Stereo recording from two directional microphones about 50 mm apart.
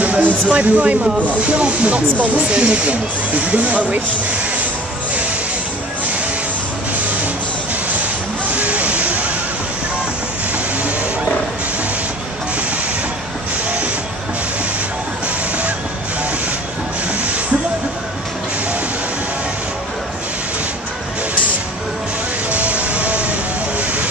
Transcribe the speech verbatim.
It's by Primark, not sponsored. I wish.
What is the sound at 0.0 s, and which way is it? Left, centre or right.
Speech, right.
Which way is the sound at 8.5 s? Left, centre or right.
Right.